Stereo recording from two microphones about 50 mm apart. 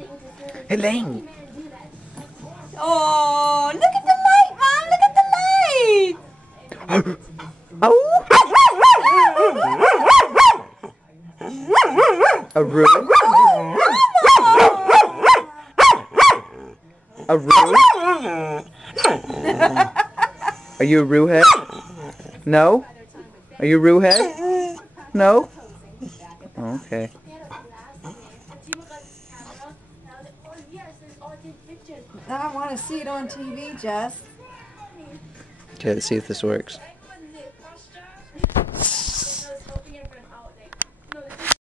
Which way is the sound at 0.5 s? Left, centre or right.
Centre.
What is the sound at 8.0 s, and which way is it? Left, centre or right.
Dog, centre.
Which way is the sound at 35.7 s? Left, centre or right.
Centre.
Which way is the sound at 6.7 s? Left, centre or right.
Left.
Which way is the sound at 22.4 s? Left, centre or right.
Centre.